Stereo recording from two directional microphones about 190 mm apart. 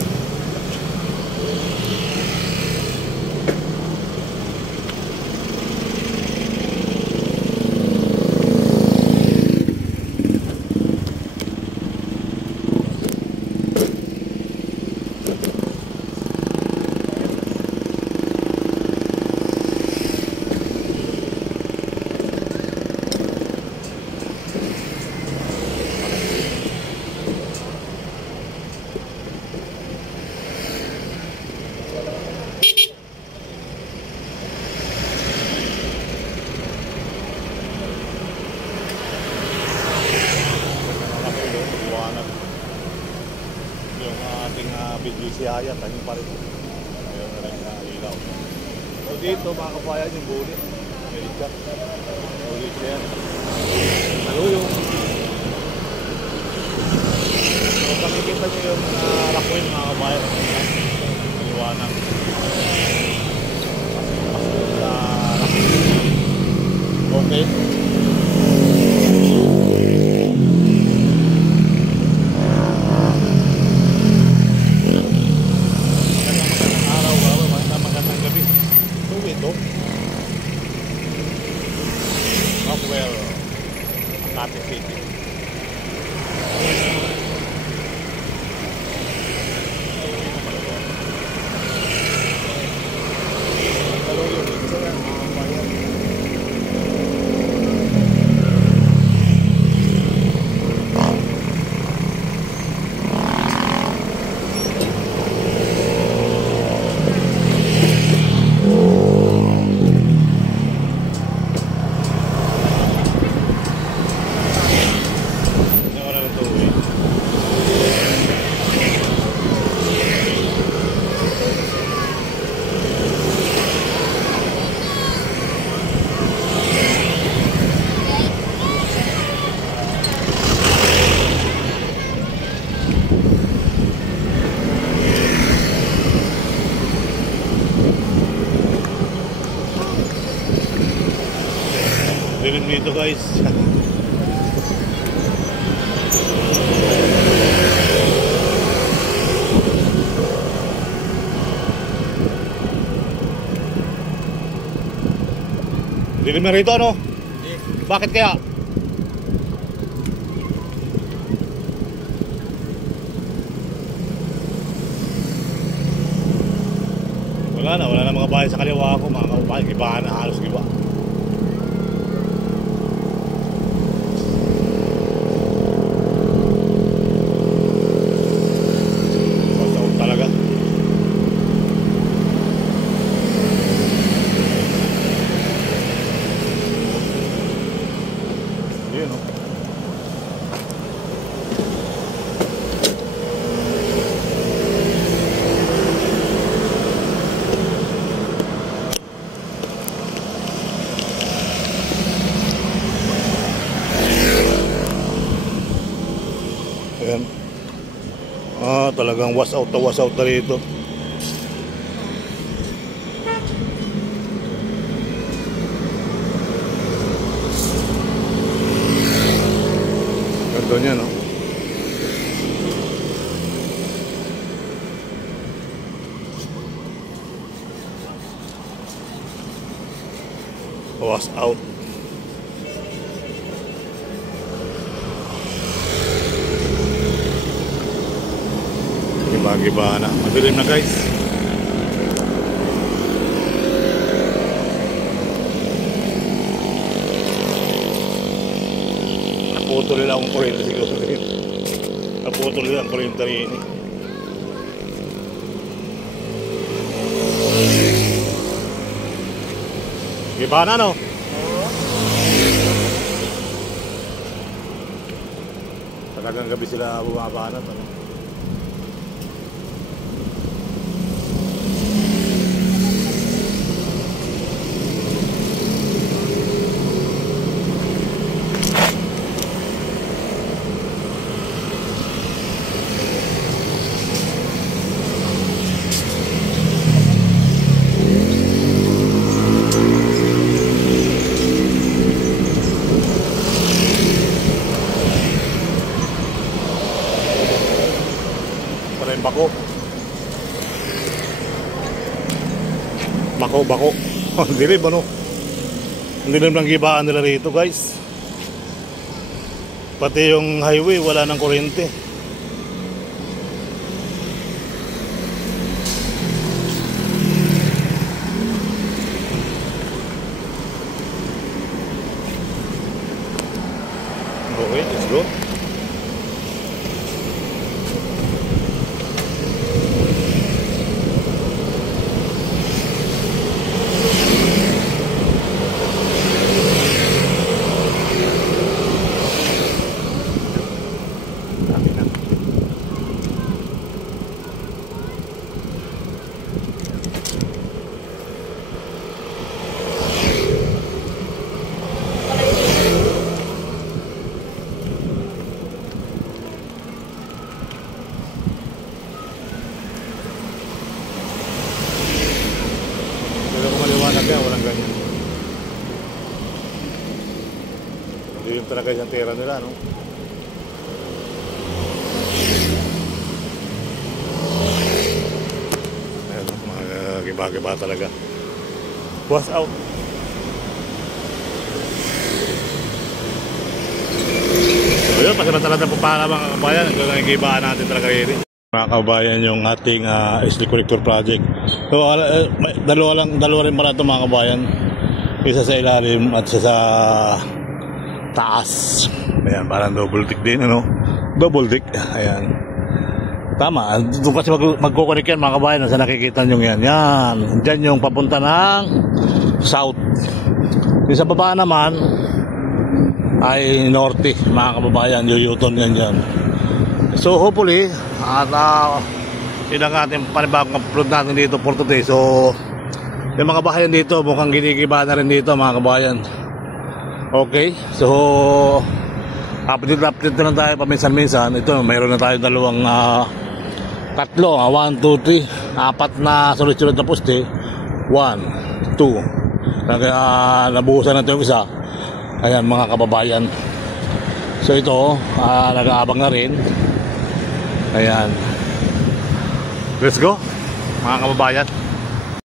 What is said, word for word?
Bisaya, tanyo pa rin. Ayun na rin na ilaw. So dito mga kabayan yung bulit. Amerika. Bulit yan. Naluyong. So makikita nyo yung uh, rakwin mga kabayan. Maliwanag. Pasok sa rakwin. Okay. Well, Makati City. Naluyong dito yan mga bayan. Dilim dito guys. Dilim na rito ano? Yes. Bakit kaya? Wala na, wala na mga bahay sa kaliwa ko, mga kababayan, gibahan na halos giba. Ayan. Ah, talagang was out na was out na rito. Ganto niya, no? was out. Giba-giba na. Madilim na guys. Naputol nila akong kuryente siguro. Naputol nila ang kuryente rin. Giba na no? Talagang gabi sila bumabanat ano? Bako. Bako, bako. Ang dilim ano? Ang dilim ng gibaan nila rito guys. Pati yung highway wala ng kuryente. Okay, let's go. Walang ganyan. Hindi yung talaga yung tira nila, no? Ayan, mga giba-giba talaga. Was out. So yun, pasamantala ng pupala mga kabayan. Ito na yung gibaan natin talaga rin. Mga kabayan, yung ating uh, S D collector project. So uh, dalawa lang, dalawa rin pala ito mga kabayan. Isa sa ilalim at isa sa taas. Ayan, parang double tick din, ano? Double tick. Ayan. Tama. Doon kasi mag magkukunik yan mga kabayan. Nasa nakikita nyo yan. Yan. Diyan yung papunta ng south. Yung sa baba naman ay norte mga kababayan. Yung U-turn yan dyan. So hopefully at uh, yun ang ating panibagong upload natin dito for today. So yung mga bahayan dito mukhang ginigiba na rin dito mga kabayan. Okay, so update update na lang tayo paminsan-minsan. Ito mayroon na tayo dalawang uh, tatlo, uh, one, two, three, apat na sunod-sunod na poste. One, two, uh, nabuhusan natin yung isa. Ayan mga kababayan. So ito uh, nag-aabang na rin. Ayan. Let's go mga kababayan.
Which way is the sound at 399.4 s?
10° left (ahead or behind).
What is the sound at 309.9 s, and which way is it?
A man's voice, centre (ahead or behind).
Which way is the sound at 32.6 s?
50° left (ahead or behind).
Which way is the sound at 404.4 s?
5° left (ahead or behind).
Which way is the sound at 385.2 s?
5° left (ahead or behind).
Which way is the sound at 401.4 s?
20° left (ahead or behind).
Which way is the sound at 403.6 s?
20° left (ahead or behind).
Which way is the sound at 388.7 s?
25° left (ahead or behind).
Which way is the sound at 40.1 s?
50° right (ahead or behind).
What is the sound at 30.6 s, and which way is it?
Vehicle, 55° left (ahead or behind).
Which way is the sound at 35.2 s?
55° left (ahead or behind).